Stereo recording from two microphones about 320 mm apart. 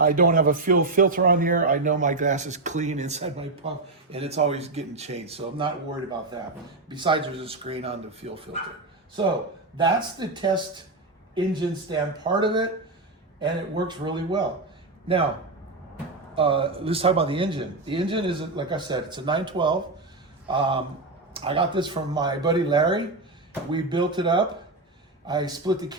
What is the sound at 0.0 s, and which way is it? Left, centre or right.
A man's voice, right.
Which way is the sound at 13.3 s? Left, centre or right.
Centre.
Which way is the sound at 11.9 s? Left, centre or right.
Centre.